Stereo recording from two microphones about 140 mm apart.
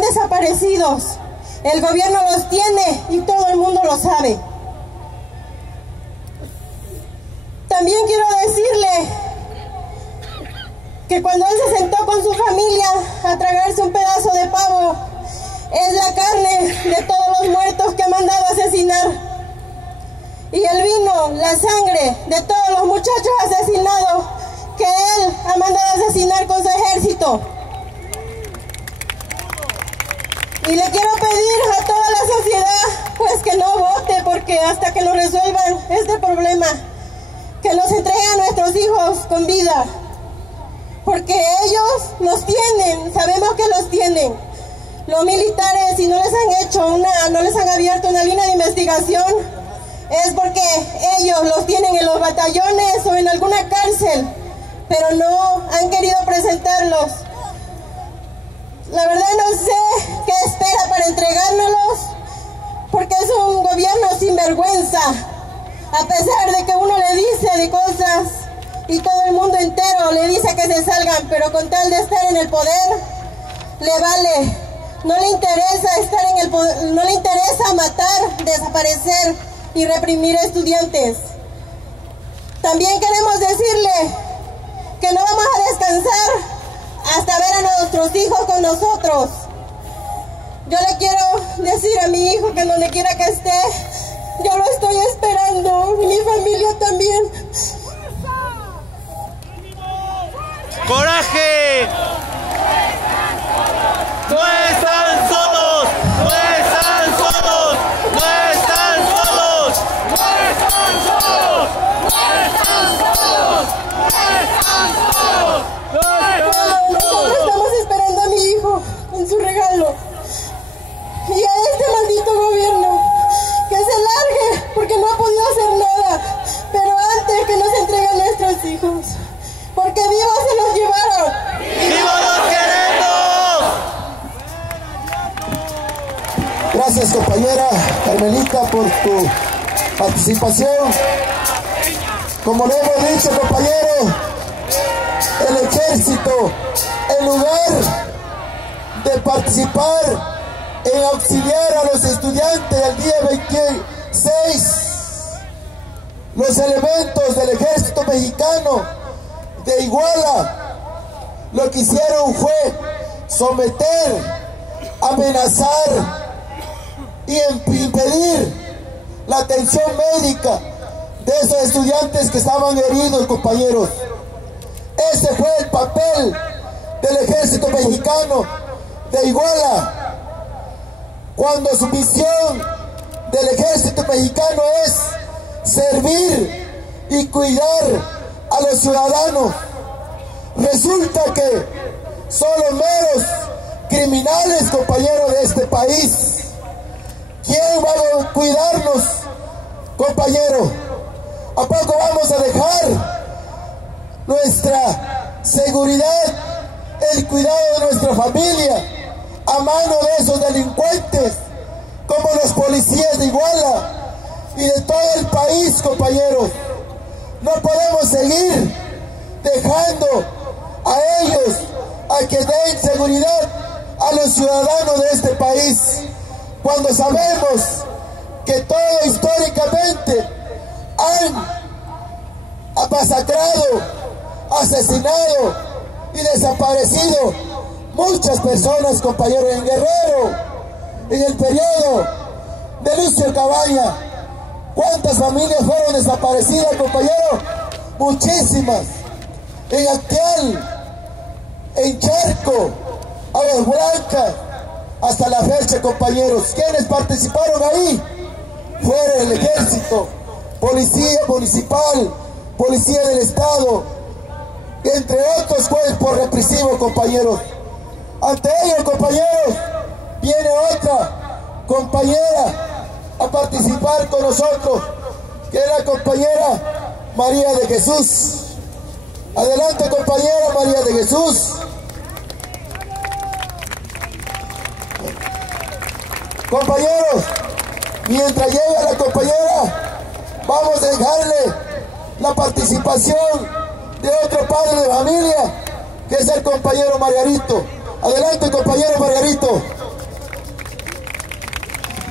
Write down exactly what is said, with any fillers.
desaparecidos. El gobierno los tiene y todo el mundo lo sabe. También quiero decirle que cuando él se sentó con su familia a tragarse un pedazo de pavo, es la carne de todos los muertos que ha mandado a asesinar. Y el vino, la sangre de todos los muchachos asesinados que él ha mandado a asesinar con su ejército. Y le quiero pedir a toda la sociedad pues que no vote, porque hasta que nos resuelvan este problema, que nos entreguen a nuestros hijos con vida, porque ellos los tienen, sabemos que los tienen. Los militares, si no les han hecho una, no les han abierto una línea de investigación, es porque ellos los tienen en los batallones o en alguna cárcel, pero no han querido presentarlos. La verdad no sé qué espera para entregárnoslos, porque es un gobierno sin vergüenza, a pesar de que uno le dice de cosas y todo el mundo entero le dice que se salgan, pero con tal de estar en el poder, le vale. No le interesa estar en el poder, no le interesa matar, desaparecer y reprimir a estudiantes. También queremos decirle que no vamos a descansar hasta ver a nuestros hijos con nosotros. Yo le quiero decir a mi hijo que donde quiera que esté, yo lo estoy esperando, y mi familia también. ¡Coraje! ¡No están solos! ¡No están solos! ¡No están solos! ¡No están solos! ¡No están solos! ¡No están solos! Nosotros estamos esperando a mi hijo con su regalo. Y a este maldito gobierno que se largue, porque no ha podido hacer nada. Pero antes que nos entreguen nuestros hijos, porque vivos se los llevaron. ¡Vivos los queremos! Gracias, compañera Carmelita, por tu participación. Como le hemos dicho, compañero, el ejército, en lugar de participar en auxiliar a los estudiantes el día veintiséis Los elementos del ejército mexicano de Iguala lo que hicieron fue someter, amenazar y impedir la atención médica de esos estudiantes que estaban heridos, compañeros. Ese fue el papel del ejército mexicano de Iguala, cuando su misión del ejército mexicano es servir y cuidar a los ciudadanos. Resulta que son los meros criminales, compañeros, de este país. ¿Quién va a cuidarnos, compañero? ¿A poco vamos a dejar nuestra seguridad, el cuidado de nuestra familia a mano de esos delincuentes como los policías de Iguala y de todo el país, compañeros? No podemos seguir dejando a ellos a que den seguridad a los ciudadanos de este país, cuando sabemos que todo históricamente han masacrado, asesinado y desaparecido muchas personas, compañeros. En Guerrero, en el periodo de Lucio Cabaña, ¿cuántas familias fueron desaparecidas, compañeros? Muchísimas. En Acteal, en Charco, Aguas Blancas, hasta la fecha, compañeros. ¿Quiénes participaron ahí? Fueron el ejército, policía municipal, policía del estado, entre otros cuerpos represivos, compañeros. Ante ello, compañeros, viene otra compañera a participar con nosotros, que es la compañera María de Jesús. Adelante, compañera María de Jesús. Compañeros, mientras llega la compañera, vamos a dejarle la participación de otro padre de familia, que es el compañero Margarito. Adelante, compañero Margarito.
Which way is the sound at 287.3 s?
35° right (ahead or behind).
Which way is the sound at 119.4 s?
15° left (ahead or behind).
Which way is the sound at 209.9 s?
5° left (ahead or behind).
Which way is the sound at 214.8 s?
5° left (ahead or behind).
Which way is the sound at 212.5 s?
5° left (ahead or behind).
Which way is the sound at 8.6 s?
25° left (ahead or behind).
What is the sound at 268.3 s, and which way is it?
A man's voice, 5° left (ahead or behind).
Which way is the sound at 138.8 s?
70° left (ahead or behind).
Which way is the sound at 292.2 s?
15° left (ahead or behind).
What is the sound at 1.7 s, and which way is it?
A man's voice, 25° left (ahead or behind).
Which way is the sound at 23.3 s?
25° left (ahead or behind).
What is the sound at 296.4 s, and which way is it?
A man's voice, 10° left (ahead or behind).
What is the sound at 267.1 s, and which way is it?
Speech, 35° left (ahead or behind).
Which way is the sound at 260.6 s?
10° left (ahead or behind).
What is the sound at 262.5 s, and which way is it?
A man's voice, 15° left (ahead or behind).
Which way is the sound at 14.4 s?
25° left (ahead or behind).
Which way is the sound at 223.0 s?
5° left (ahead or behind).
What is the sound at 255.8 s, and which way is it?
Music, 5° left (ahead or behind).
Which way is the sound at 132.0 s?
Centre (ahead or behind).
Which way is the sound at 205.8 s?
5° left (ahead or behind).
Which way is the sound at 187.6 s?
35° left (ahead or behind).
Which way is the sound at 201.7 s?
35° left (ahead or behind).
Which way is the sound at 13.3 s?
25° left (ahead or behind).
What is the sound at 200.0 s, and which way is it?
A man's voice, 30° left (ahead or behind).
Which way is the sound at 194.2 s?
30° left (ahead or behind).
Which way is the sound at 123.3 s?
5° left (ahead or behind).